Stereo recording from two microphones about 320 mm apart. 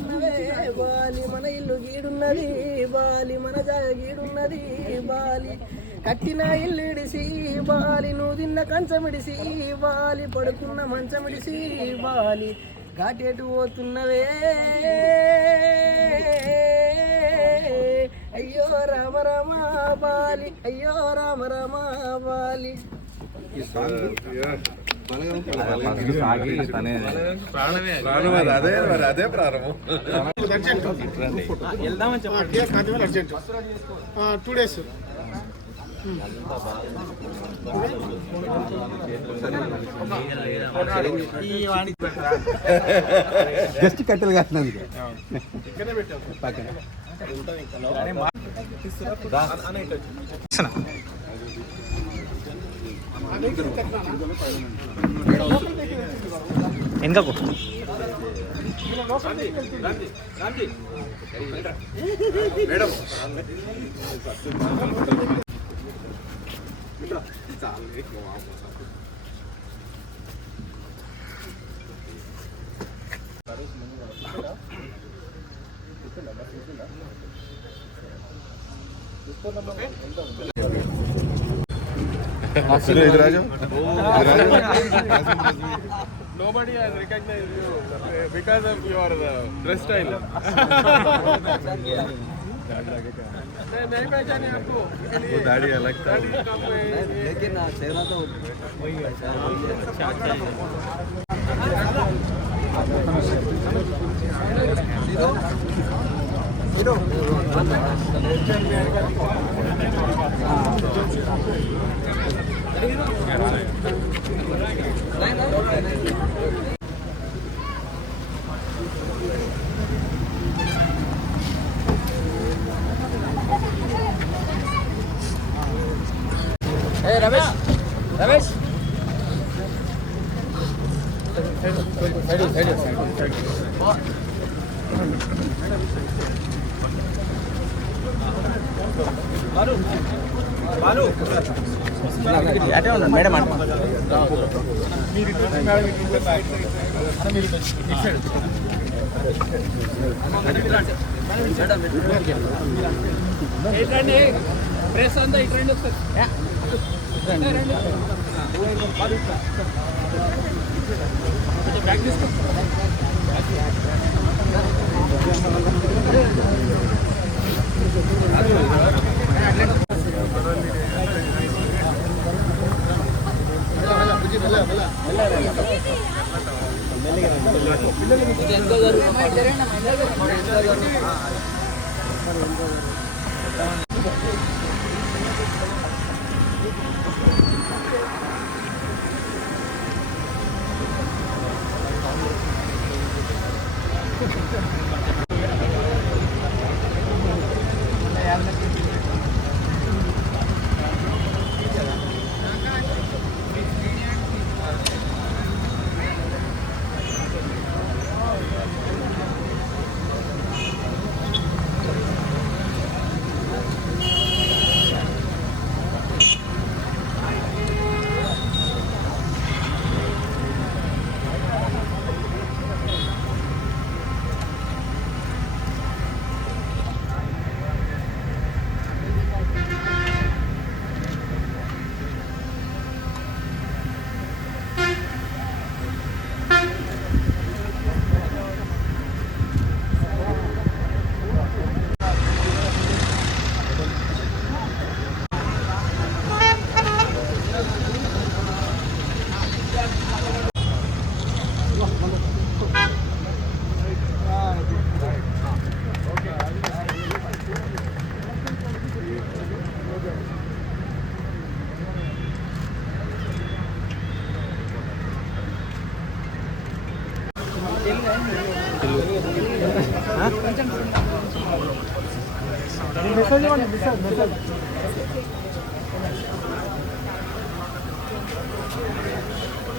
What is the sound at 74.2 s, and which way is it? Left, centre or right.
Vehicle, centre.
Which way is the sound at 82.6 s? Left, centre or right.
Left.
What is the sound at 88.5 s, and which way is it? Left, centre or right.
Speech, left.